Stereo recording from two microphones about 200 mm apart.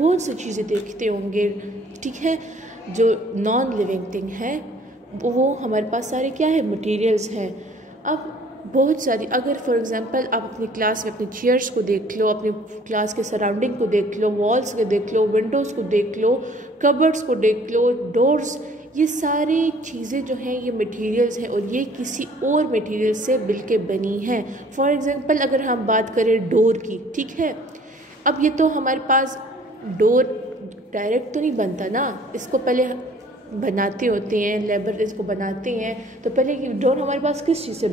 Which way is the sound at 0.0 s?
35° right (ahead or behind).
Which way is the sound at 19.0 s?
40° right (ahead or behind).